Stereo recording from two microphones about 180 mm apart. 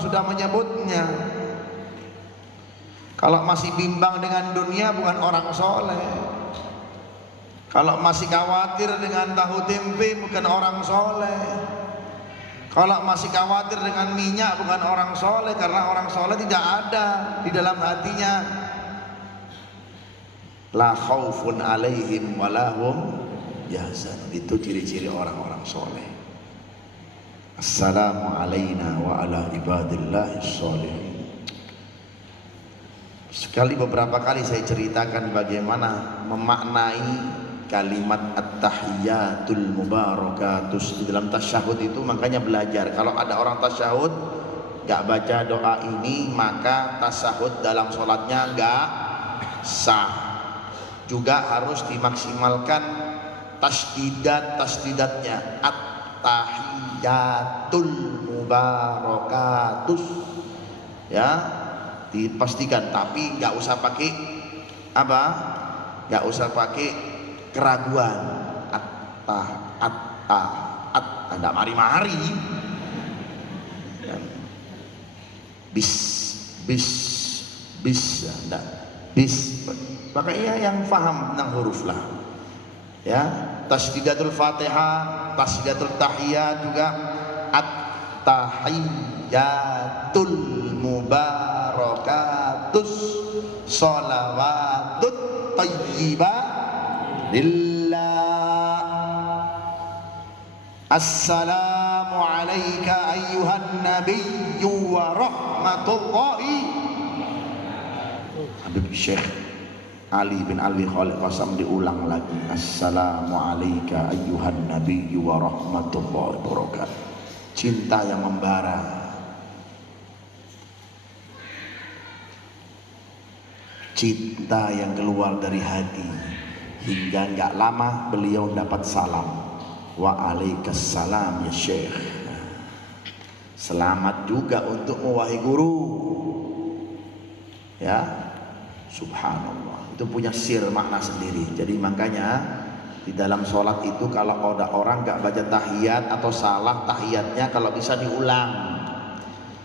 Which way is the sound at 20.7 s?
60° right (ahead or behind).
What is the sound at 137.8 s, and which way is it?
A man's voice, 60° right (ahead or behind).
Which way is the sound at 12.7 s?
60° right (ahead or behind).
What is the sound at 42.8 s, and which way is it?
A man's voice, 60° right (ahead or behind).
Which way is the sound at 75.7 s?
65° right (ahead or behind).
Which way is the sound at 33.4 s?
60° right (ahead or behind).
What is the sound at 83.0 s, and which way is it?
A man's voice, 60° right (ahead or behind).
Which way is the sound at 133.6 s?
60° right (ahead or behind).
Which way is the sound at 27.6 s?
60° right (ahead or behind).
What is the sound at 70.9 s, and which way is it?
A man's voice, 60° right (ahead or behind).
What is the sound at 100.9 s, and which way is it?
Mantra, 65° right (ahead or behind).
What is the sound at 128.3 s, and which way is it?
A man's voice, 60° right (ahead or behind).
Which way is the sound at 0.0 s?
60° right (ahead or behind).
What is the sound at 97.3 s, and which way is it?
Mantra, 65° right (ahead or behind).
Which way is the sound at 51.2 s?
60° right (ahead or behind).